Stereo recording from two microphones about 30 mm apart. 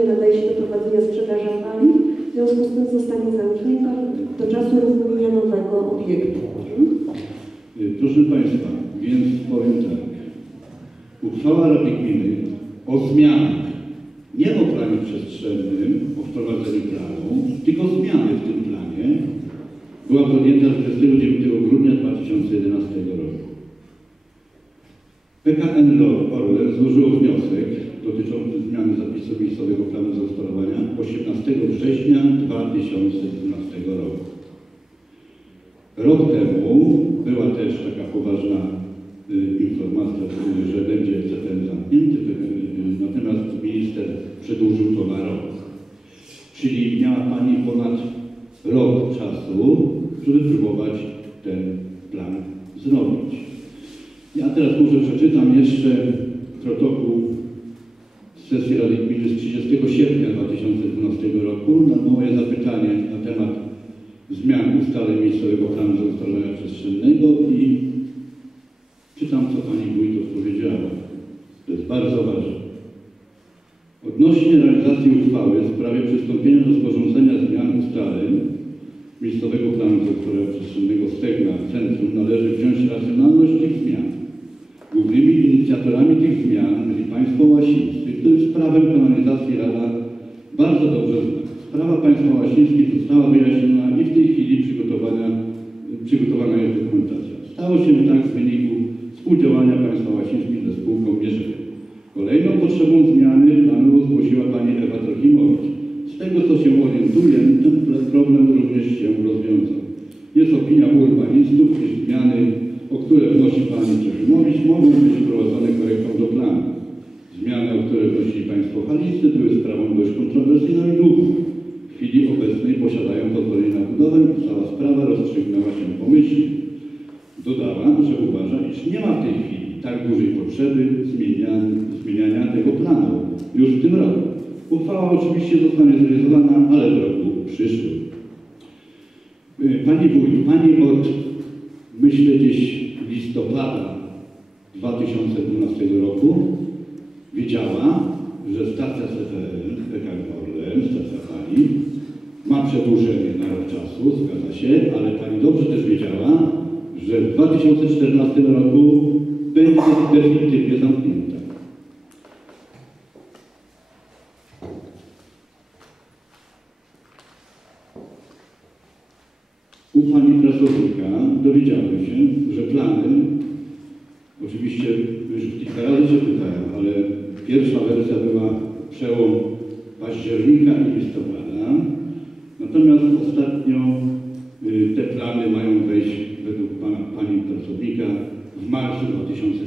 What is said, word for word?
nadaje się do prowadzenia sprzedaży paliw, w związku z tym zostanie zamknięta do czasu rozwoju nowego obiektu. Proszę Państwa, więc powiem tak. Uchwała Rady Gminy o zmianach, nie o planie przestrzennym, o wprowadzeniu planu, tylko zmiany w tym planie była podjęta dwudziestego dziewiątego grudnia dwa tysiące jedenastego roku. P K N Orlen złożyło wniosek dotyczący zmiany zapisu miejscowego planu zagospodarowania osiemnastego września dwa tysiące dwunastego roku. Rok temu była też taka poważna y, informacja, że będzie C P N zamknięty, natomiast minister przedłużył to na rok. Czyli miała Pani ponad rok czasu, żeby próbować ten plan zrobić. Ja teraz może przeczytam jeszcze protokół z sesji Rady Gminy z trzydziestego sierpnia dwa tysiące dwunastego roku na moje zapytanie na temat zmian ustaleń miejscowego planu zagospodarowania przestrzennego i czytam, co Pani Wójt odpowiedziała. To jest bardzo ważne. Odnośnie realizacji uchwały w sprawie przystąpienia do sporządzenia zmian ustaleń miejscowego planu zagospodarowania przestrzennego Stegna Centrum należy wziąć racjonalność tych zmian. Głównymi inicjatorami tych zmian byli Państwo Łasińscy, którym sprawę kanalizacji Rada bardzo dobrze zna. Sprawa Państwa Łasińskich została wyjaśniona i w tej chwili przygotowana, przygotowana jest dokumentacja. Stało się tak w wyniku współdziałania Państwa Łasińskich ze spółką Mierzei. Kolejną potrzebą zmiany planu zgłosiła Pani Ewa Trochimowicz. Z tego, co się orientuję, ten problem również się rozwiązał. Jest opinia urbanistów, iż zmiany, o które wnosi Pani Trochimowicz, mogą być wprowadzone korektą do planu. Zmiany, o które wnosili Państwo Haliscy, były sprawą dość kontrowersyjną i długą. W chwili obecnej posiadają pozwolenie na budowę i cała sprawa rozstrzygnęła się pomyślnie. Dodałam, że uważa, iż nie ma w tej chwili tak dużej potrzeby zmieniania, zmieniania tego planu już w tym roku. Uchwała oczywiście zostanie zrealizowana, ale w roku przyszłym. Pani Wójt, Pani od, myślę, gdzieś listopada dwa tysiące dwunastego roku wiedziała, że stacja C P N, P K N Orlen, stacja Pani, ma przedłużenie na rok czasu, zgadza się, ale Pani dobrze też wiedziała, że w dwa tysiące czternastym roku będzie definitywnie zamknięta. U Pani pracownika dowiedziałem się, że planem, oczywiście już kilka razy się pytałem, ale pierwsza wersja była przełom października i listopada, natomiast ostatnio y, te plany mają wejść według pana, Pani pracownika w marcu dwa tysiące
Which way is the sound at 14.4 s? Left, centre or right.
Centre.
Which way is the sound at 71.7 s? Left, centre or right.
Centre.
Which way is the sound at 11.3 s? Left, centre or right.
Centre.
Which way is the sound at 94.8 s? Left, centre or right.
Centre.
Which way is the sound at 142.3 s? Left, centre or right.
Centre.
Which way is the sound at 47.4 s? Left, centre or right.
Centre.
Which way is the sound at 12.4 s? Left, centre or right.
Centre.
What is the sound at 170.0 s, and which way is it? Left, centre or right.
A man's voice, centre.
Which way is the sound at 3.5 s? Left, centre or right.
Centre.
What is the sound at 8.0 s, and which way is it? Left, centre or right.
A man's voice, centre.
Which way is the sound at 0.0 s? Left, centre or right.
Centre.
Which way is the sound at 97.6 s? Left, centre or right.
Centre.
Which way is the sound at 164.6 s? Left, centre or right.
Centre.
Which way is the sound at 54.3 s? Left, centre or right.
Centre.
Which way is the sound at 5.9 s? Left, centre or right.
Centre.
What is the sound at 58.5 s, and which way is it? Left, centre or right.
A man's voice, centre.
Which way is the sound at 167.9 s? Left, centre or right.
Centre.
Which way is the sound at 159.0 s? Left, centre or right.
Centre.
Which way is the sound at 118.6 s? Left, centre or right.
Centre.